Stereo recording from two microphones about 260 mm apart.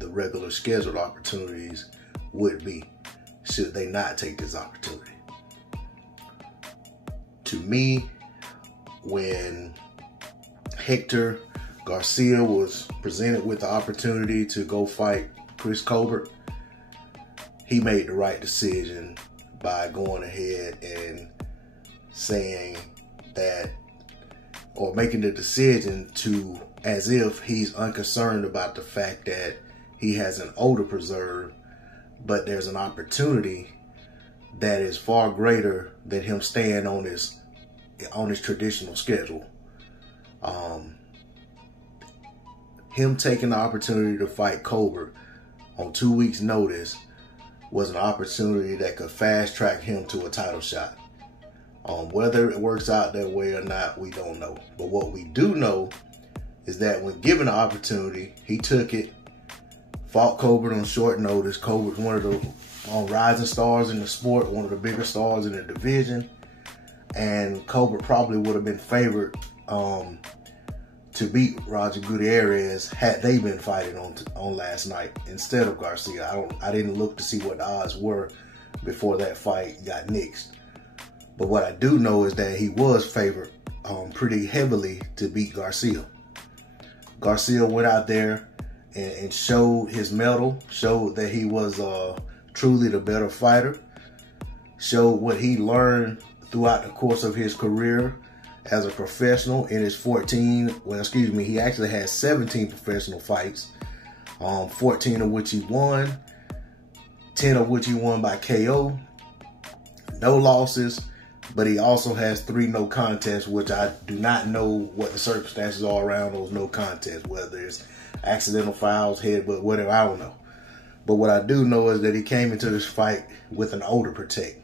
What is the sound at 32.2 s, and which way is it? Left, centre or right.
Speech, centre.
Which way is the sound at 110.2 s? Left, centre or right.
Centre.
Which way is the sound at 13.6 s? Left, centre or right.
Centre.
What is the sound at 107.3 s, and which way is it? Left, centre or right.
Speech, centre.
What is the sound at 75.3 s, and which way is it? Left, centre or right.
Speech, centre.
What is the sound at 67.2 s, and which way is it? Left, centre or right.
Speech, centre.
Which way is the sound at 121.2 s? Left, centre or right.
Centre.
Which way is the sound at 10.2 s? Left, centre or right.
Centre.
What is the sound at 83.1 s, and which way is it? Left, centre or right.
Speech, centre.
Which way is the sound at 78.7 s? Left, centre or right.
Centre.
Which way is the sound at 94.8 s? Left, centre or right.
Centre.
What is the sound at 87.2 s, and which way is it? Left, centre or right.
Speech, centre.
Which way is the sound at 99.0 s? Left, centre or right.
Centre.